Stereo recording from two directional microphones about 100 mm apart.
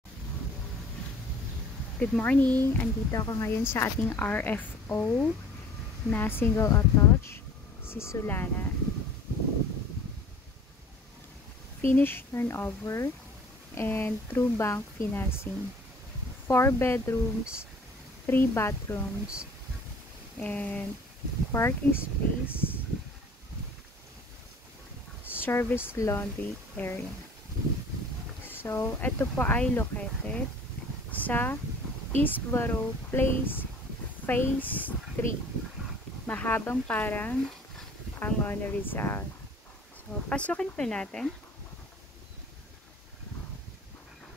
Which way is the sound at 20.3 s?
15° left (ahead or behind).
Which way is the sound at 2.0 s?
15° left (ahead or behind).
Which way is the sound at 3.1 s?
30° left (ahead or behind).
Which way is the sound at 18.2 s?
20° left (ahead or behind).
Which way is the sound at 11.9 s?
20° left (ahead or behind).